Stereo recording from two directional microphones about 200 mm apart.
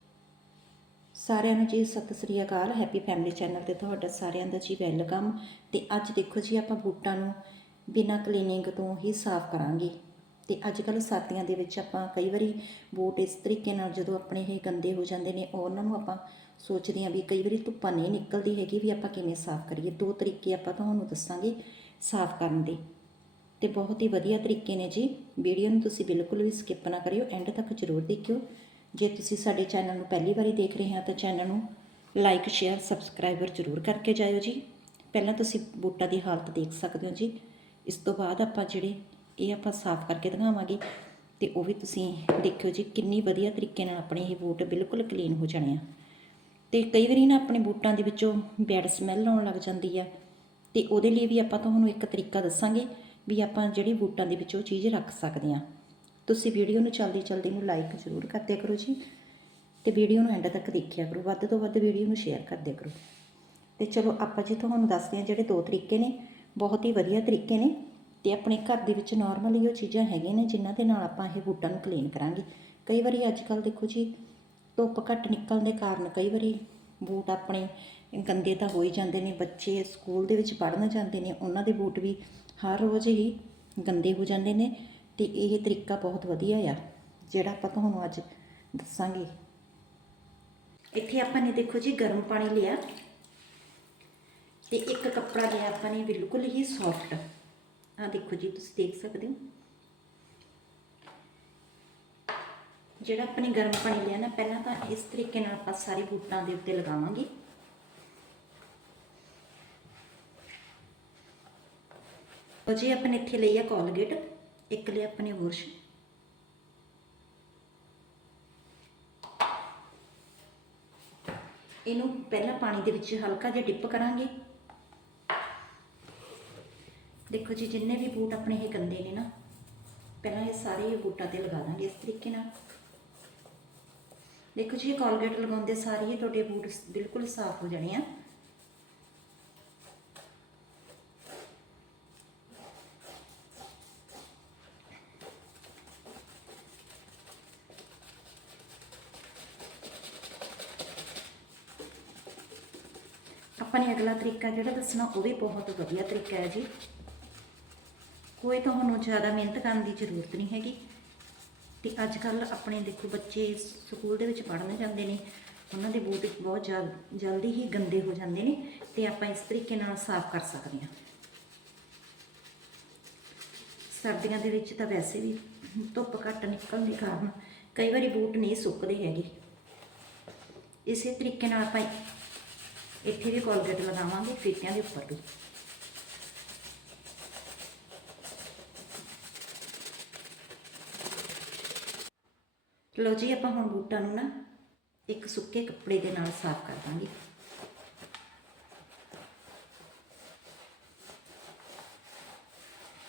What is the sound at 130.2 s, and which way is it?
A woman's voice, 55° right (ahead or behind).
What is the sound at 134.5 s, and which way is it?
A woman's voice, 55° right (ahead or behind).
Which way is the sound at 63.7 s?
15° right (ahead or behind).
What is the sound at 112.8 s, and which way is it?
A woman's voice, 55° right (ahead or behind).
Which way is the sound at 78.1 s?
35° right (ahead or behind).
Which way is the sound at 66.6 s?
5° right (ahead or behind).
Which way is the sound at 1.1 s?
20° right (ahead or behind).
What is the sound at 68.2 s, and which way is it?
A woman's voice, 25° right (ahead or behind).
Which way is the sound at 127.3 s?
55° right (ahead or behind).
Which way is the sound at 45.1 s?
30° right (ahead or behind).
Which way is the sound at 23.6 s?
25° right (ahead or behind).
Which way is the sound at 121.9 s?
45° right (ahead or behind).